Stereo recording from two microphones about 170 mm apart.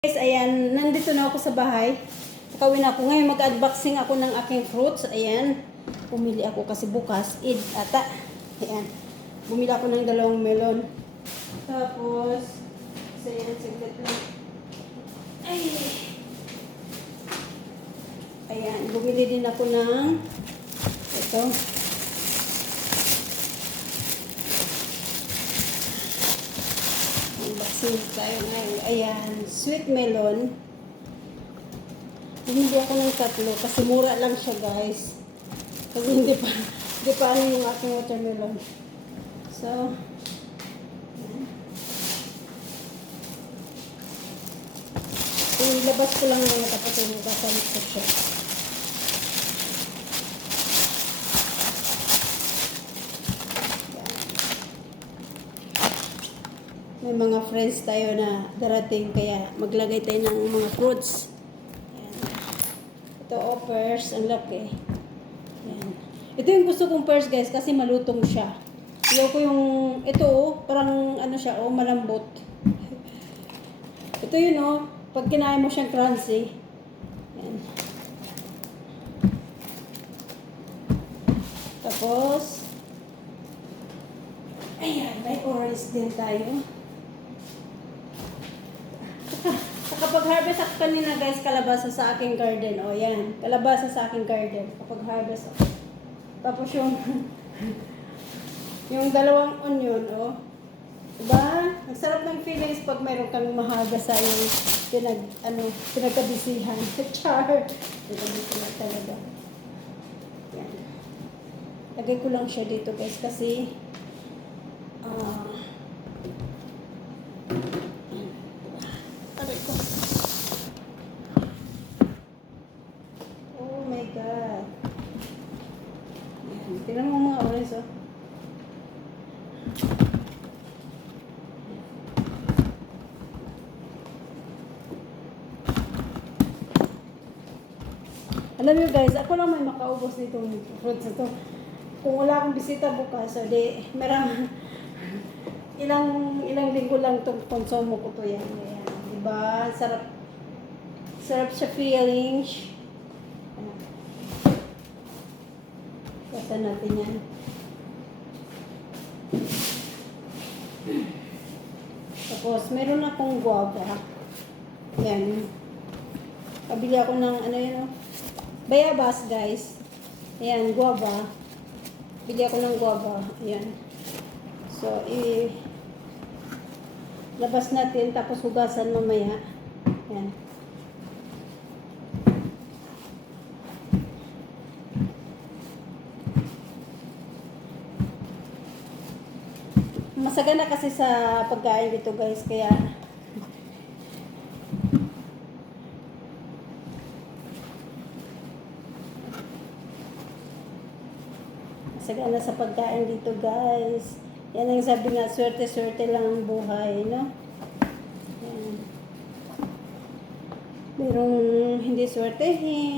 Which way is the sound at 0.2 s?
15° right (ahead or behind).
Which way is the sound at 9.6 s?
20° right (ahead or behind).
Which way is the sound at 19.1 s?
20° right (ahead or behind).